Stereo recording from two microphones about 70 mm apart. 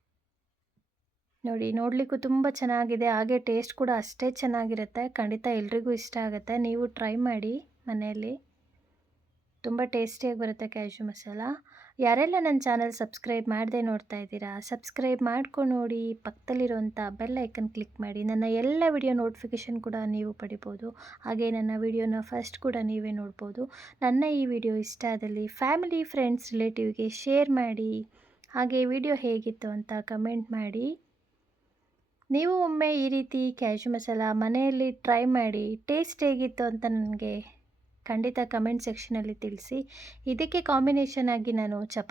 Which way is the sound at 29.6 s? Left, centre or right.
Right.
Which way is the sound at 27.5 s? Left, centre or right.
Right.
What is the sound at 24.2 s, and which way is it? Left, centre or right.
Speech, right.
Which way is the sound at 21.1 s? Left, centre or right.
Right.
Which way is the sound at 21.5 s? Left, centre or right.
Right.